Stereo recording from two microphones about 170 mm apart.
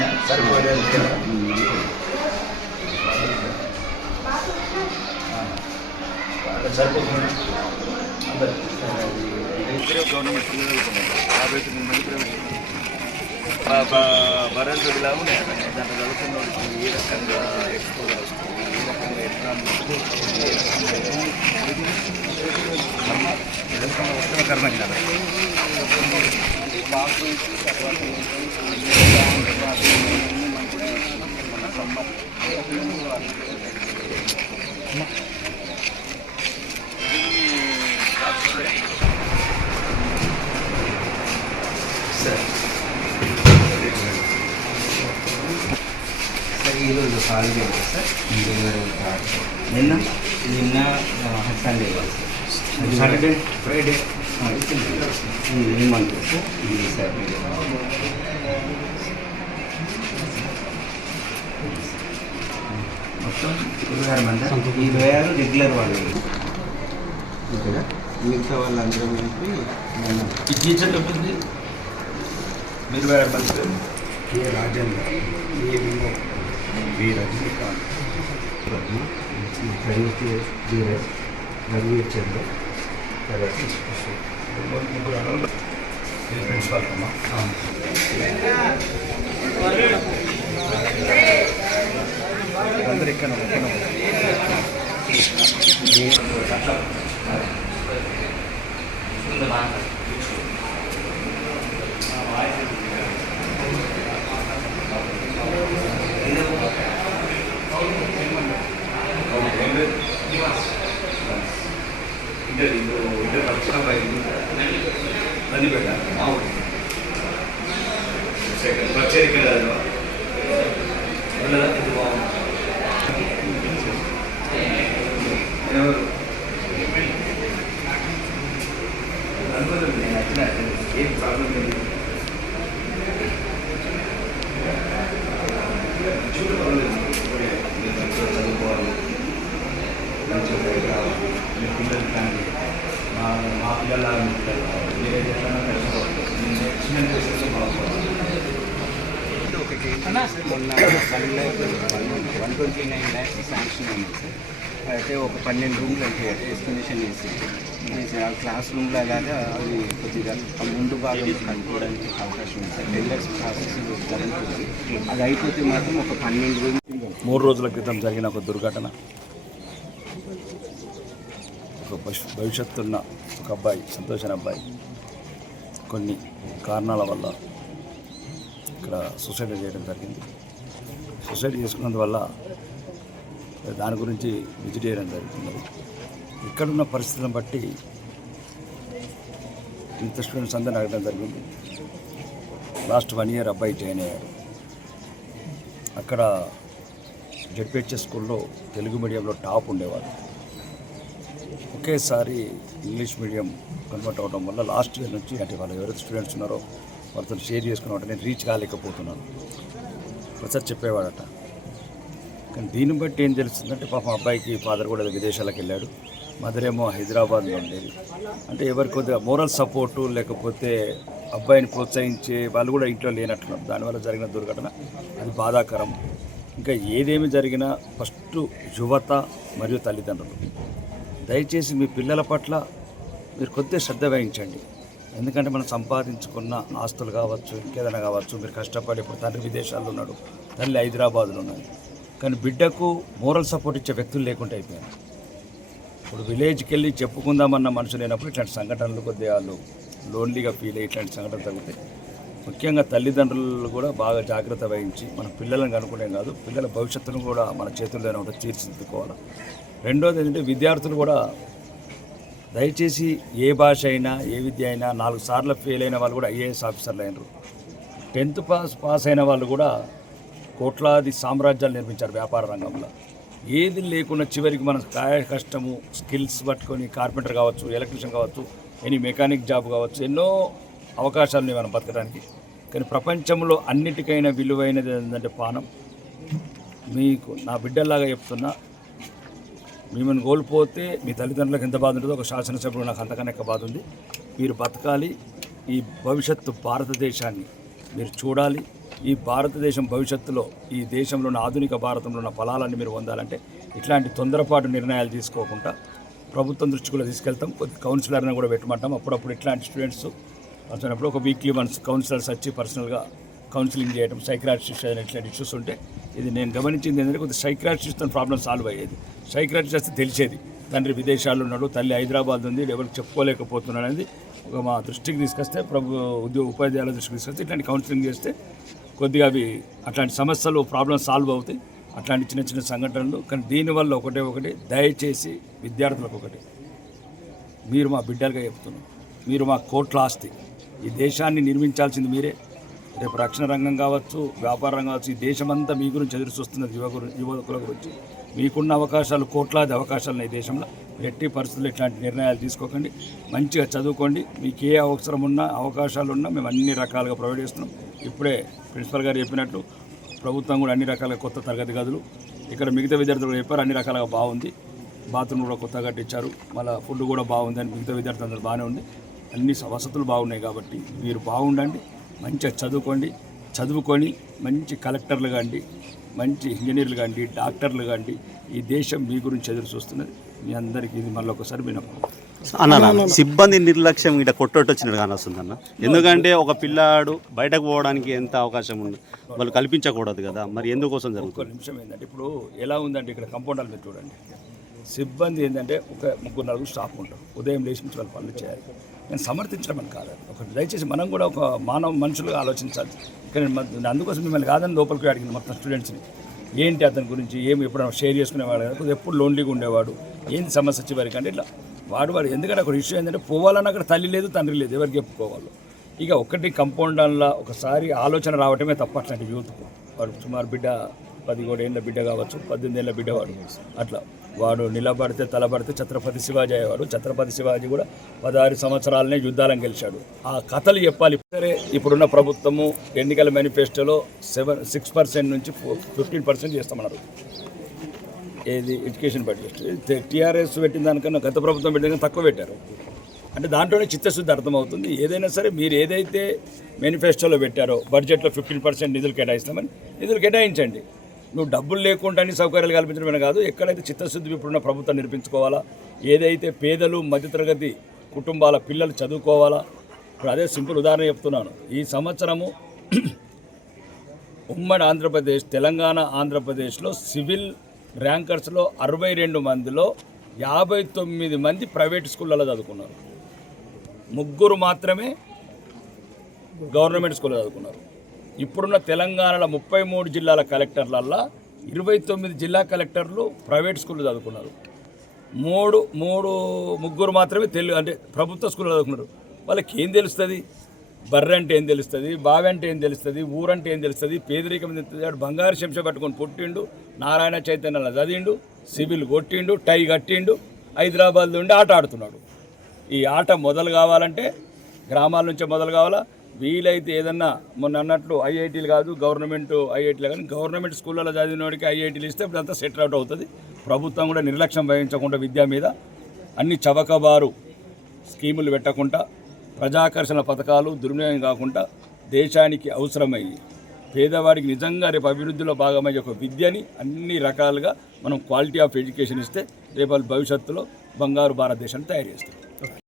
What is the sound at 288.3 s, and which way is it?
A man's voice, 5° left (ahead or behind).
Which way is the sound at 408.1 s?
5° right (ahead or behind).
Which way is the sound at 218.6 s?
Centre (ahead or behind).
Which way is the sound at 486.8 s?
30° left (ahead or behind).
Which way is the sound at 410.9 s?
30° left (ahead or behind).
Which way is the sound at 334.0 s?
30° left (ahead or behind).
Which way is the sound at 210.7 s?
Centre (ahead or behind).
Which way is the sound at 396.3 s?
5° right (ahead or behind).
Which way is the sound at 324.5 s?
Centre (ahead or behind).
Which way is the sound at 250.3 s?
40° left (ahead or behind).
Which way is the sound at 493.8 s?
35° left (ahead or behind).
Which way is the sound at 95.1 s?
20° left (ahead or behind).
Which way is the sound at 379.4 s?
5° left (ahead or behind).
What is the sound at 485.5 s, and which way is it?
A man's voice, 35° left (ahead or behind).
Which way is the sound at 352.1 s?
Centre (ahead or behind).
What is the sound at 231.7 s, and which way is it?
A man's voice, 5° left (ahead or behind).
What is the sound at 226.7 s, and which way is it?
Speech, centre (ahead or behind).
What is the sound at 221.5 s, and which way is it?
Speech, 5° left (ahead or behind).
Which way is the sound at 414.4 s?
30° left (ahead or behind).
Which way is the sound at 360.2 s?
5° right (ahead or behind).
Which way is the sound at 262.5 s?
Centre (ahead or behind).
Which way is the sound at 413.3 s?
5° right (ahead or behind).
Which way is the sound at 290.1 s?
Centre (ahead or behind).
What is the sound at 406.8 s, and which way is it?
A man's voice, centre (ahead or behind).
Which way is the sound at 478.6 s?
35° left (ahead or behind).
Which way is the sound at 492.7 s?
Centre (ahead or behind).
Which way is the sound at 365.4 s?
30° left (ahead or behind).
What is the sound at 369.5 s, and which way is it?
A man's voice, centre (ahead or behind).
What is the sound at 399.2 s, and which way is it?
A man's voice, centre (ahead or behind).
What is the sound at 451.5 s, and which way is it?
A man's voice, 35° left (ahead or behind).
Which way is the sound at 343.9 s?
Centre (ahead or behind).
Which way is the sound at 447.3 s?
10° right (ahead or behind).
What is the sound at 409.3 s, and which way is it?
Speech, 30° left (ahead or behind).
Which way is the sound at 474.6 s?
Centre (ahead or behind).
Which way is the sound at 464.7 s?
35° left (ahead or behind).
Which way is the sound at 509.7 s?
35° left (ahead or behind).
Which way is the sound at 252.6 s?
Centre (ahead or behind).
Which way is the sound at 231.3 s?
5° left (ahead or behind).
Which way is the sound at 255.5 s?
Centre (ahead or behind).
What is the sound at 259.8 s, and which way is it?
Speech, centre (ahead or behind).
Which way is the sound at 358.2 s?
5° right (ahead or behind).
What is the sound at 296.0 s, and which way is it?
A man's voice, 5° left (ahead or behind).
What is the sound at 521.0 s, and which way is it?
A man's voice, 35° left (ahead or behind).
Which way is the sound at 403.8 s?
5° right (ahead or behind).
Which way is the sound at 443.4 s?
5° left (ahead or behind).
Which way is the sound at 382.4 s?
10° left (ahead or behind).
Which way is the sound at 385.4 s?
Centre (ahead or behind).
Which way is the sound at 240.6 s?
Centre (ahead or behind).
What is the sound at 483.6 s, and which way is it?
A man's voice, 35° left (ahead or behind).